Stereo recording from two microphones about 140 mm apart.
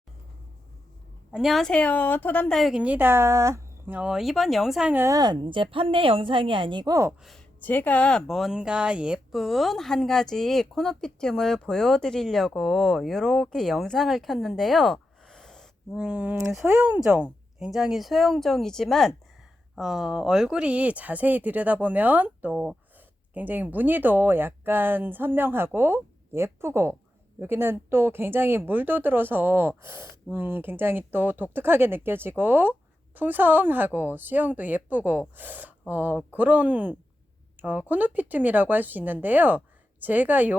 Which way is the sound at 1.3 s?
Centre (ahead or behind).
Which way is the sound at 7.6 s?
10° left (ahead or behind).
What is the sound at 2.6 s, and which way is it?
Speech, 5° right (ahead or behind).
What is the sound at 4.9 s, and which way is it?
A woman's voice, 25° right (ahead or behind).